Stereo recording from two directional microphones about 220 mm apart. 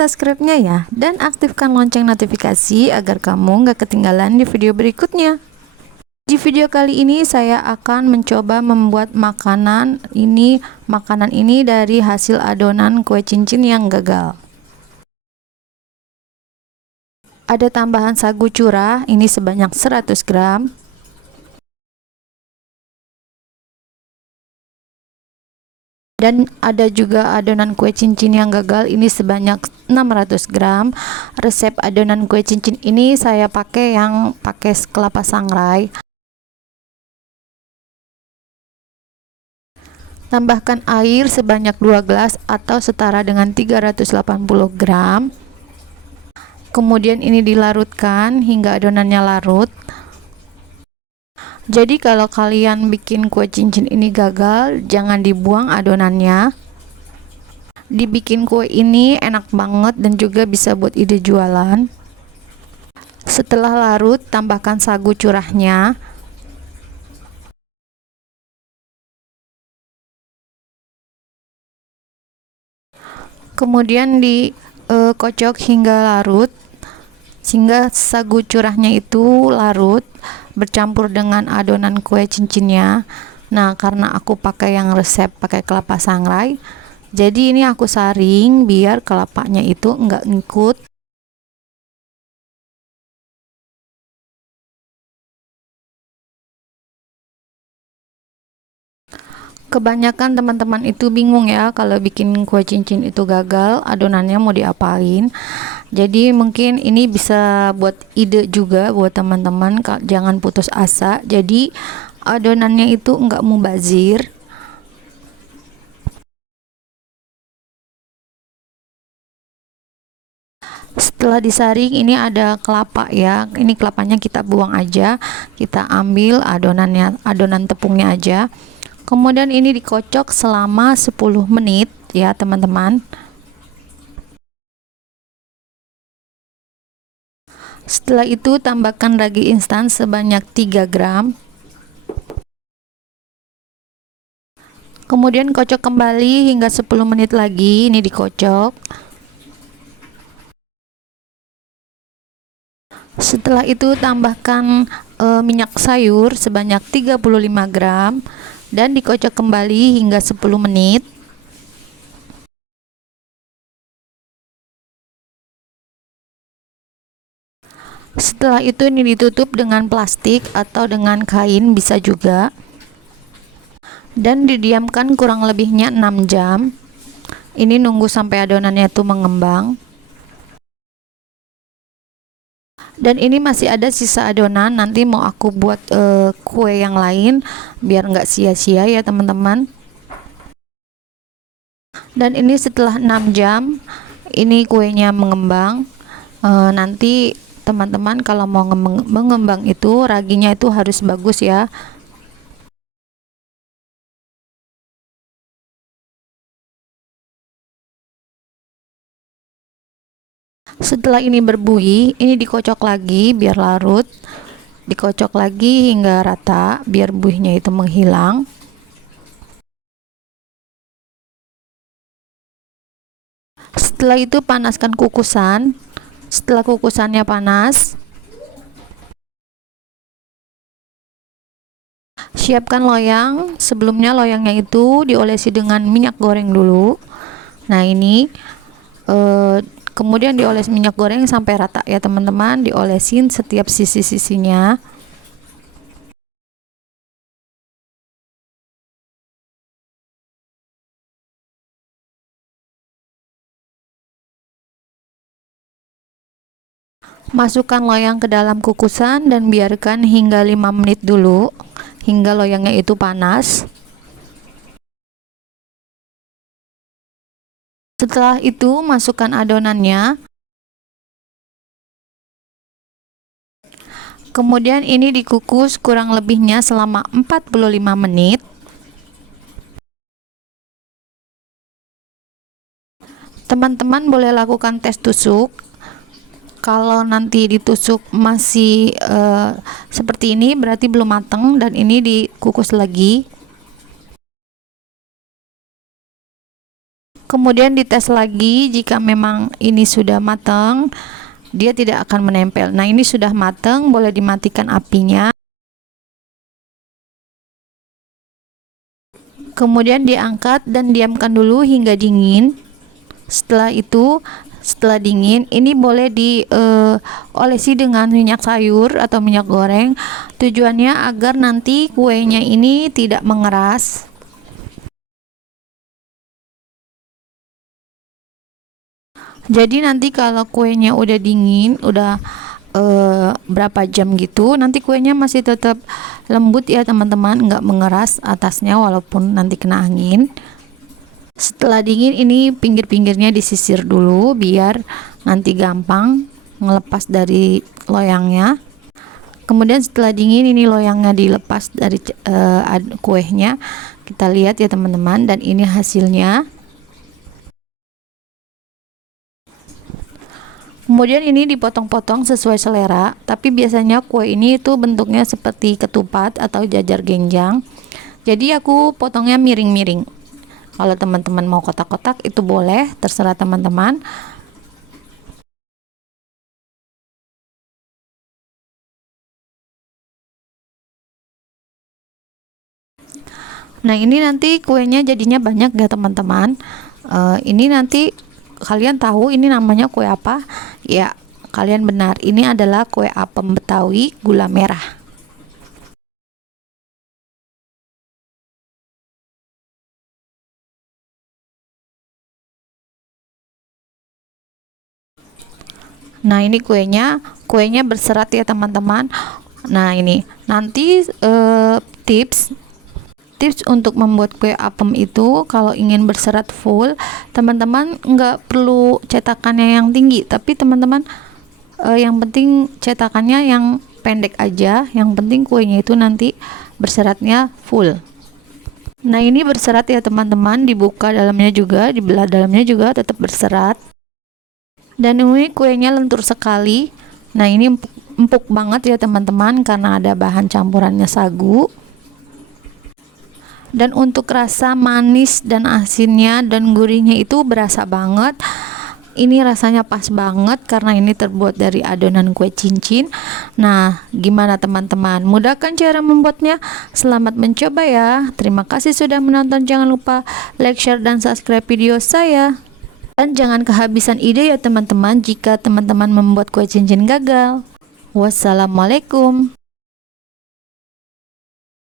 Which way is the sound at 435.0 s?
50° right (ahead or behind).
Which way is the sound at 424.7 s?
45° right (ahead or behind).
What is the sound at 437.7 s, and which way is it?
Speech, 30° right (ahead or behind).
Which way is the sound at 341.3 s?
45° right (ahead or behind).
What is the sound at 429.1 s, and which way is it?
A woman's voice, 45° right (ahead or behind).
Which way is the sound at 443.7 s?
45° right (ahead or behind).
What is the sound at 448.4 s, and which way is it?
Speech, 45° right (ahead or behind).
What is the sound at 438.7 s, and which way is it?
A woman's voice, 45° right (ahead or behind).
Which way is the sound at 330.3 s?
45° right (ahead or behind).